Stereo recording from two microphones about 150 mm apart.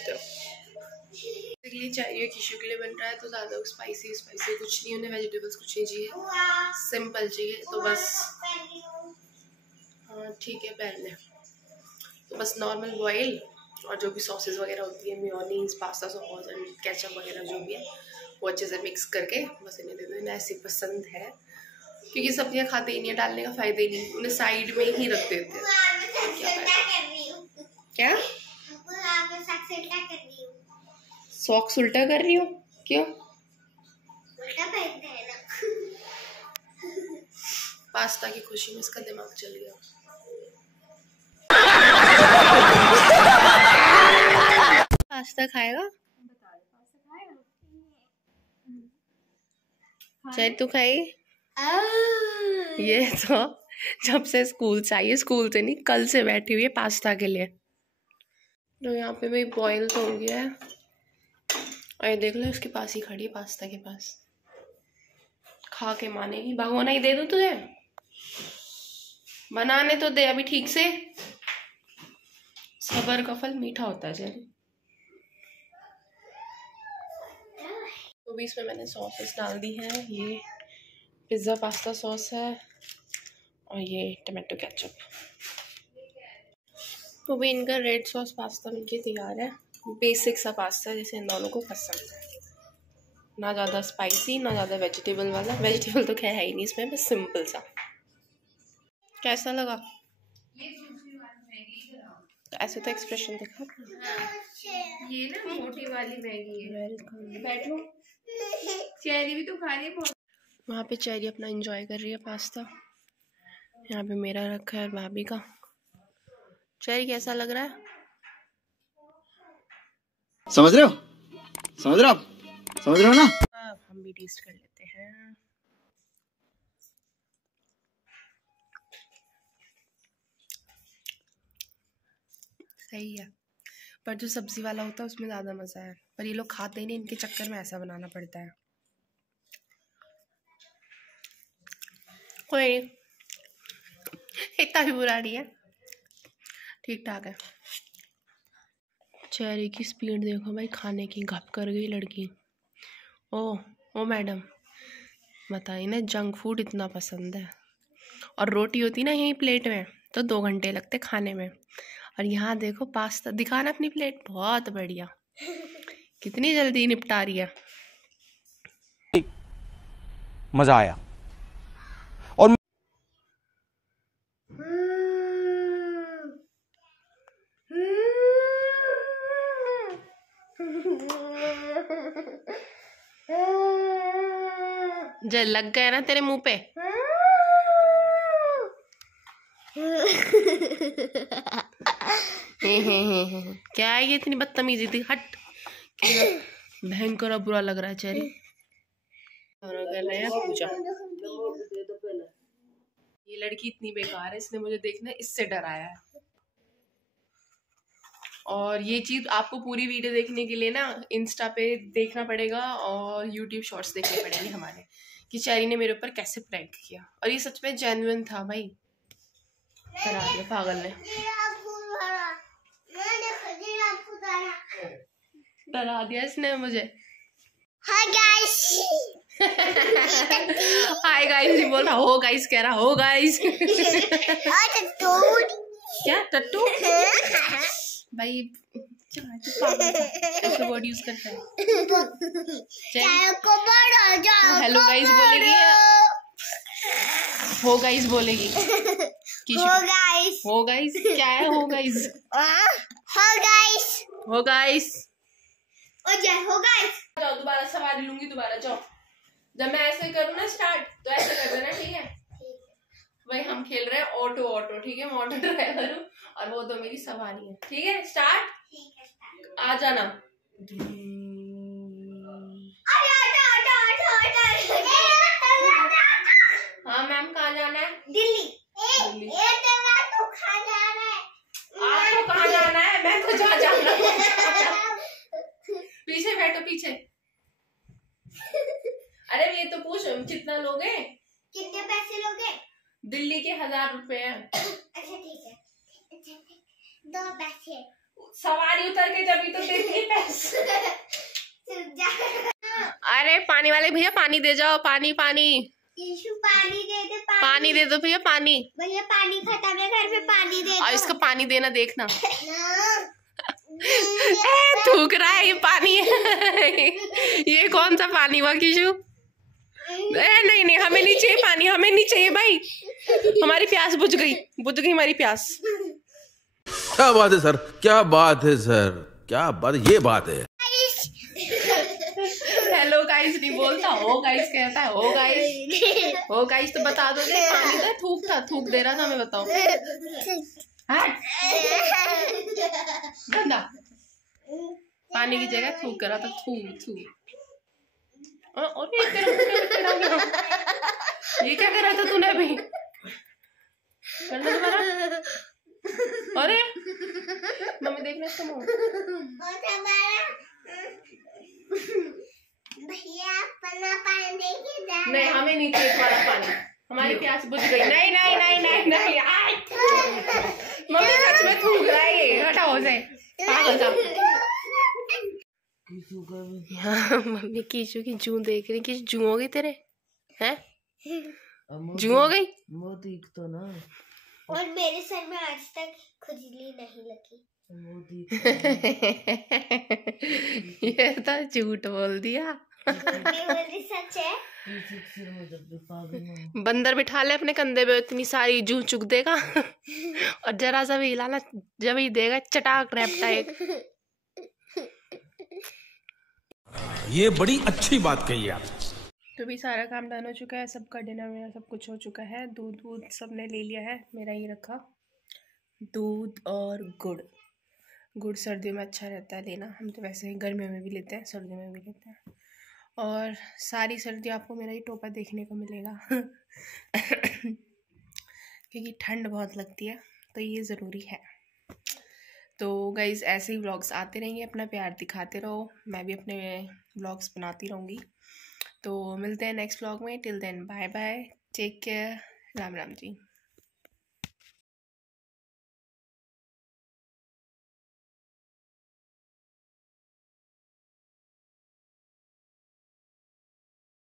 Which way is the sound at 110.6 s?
20° left (ahead or behind).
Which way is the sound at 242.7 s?
80° left.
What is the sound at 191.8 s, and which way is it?
Baby laughter, 10° left (ahead or behind).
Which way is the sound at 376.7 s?
20° left (ahead or behind).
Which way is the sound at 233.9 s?
15° right (ahead or behind).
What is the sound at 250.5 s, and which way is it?
Speech, 65° left (ahead or behind).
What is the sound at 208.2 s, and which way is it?
Speech, centre (ahead or behind).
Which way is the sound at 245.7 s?
90° left.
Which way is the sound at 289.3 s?
35° left (ahead or behind).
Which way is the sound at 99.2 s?
5° left (ahead or behind).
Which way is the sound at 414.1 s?
35° right (ahead or behind).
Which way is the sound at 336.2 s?
15° right (ahead or behind).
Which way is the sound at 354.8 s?
15° left (ahead or behind).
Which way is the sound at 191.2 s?
15° left (ahead or behind).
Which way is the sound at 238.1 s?
20° right (ahead or behind).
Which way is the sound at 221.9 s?
10° left (ahead or behind).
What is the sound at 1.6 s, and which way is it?
A woman's voice, 5° left (ahead or behind).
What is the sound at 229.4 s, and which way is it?
Speech, 30° right (ahead or behind).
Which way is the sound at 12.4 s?
5° left (ahead or behind).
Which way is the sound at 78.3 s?
15° left (ahead or behind).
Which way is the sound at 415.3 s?
30° right (ahead or behind).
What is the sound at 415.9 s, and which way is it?
A woman's voice, 10° right (ahead or behind).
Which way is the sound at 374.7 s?
55° left (ahead or behind).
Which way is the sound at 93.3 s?
5° left (ahead or behind).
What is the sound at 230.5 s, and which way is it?
A child's voice, 15° right (ahead or behind).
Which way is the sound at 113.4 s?
15° left (ahead or behind).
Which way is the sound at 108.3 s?
60° left (ahead or behind).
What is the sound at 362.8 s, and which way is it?
Child singing, 5° right (ahead or behind).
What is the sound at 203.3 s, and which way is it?
Speech, centre (ahead or behind).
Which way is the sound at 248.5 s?
15° left (ahead or behind).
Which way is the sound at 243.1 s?
90° left.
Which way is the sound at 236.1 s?
10° right (ahead or behind).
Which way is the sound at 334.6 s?
15° right (ahead or behind).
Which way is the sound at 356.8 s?
25° left (ahead or behind).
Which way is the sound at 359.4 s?
90° left.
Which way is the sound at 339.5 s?
Centre (ahead or behind).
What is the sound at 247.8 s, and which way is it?
Speech, 50° left (ahead or behind).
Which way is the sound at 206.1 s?
20° right (ahead or behind).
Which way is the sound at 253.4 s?
Centre (ahead or behind).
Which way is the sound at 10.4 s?
5° right (ahead or behind).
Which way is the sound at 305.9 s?
55° left (ahead or behind).